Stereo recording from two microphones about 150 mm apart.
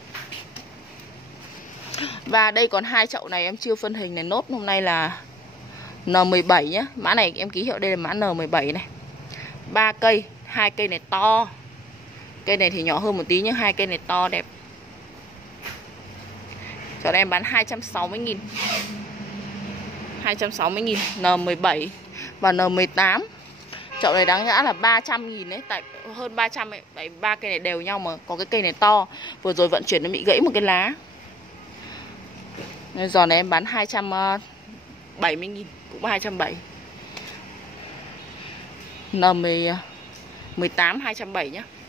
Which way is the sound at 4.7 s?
15° left (ahead or behind).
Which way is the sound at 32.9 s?
30° left (ahead or behind).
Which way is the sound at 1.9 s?
40° left (ahead or behind).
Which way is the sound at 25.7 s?
5° left (ahead or behind).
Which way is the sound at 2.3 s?
25° left (ahead or behind).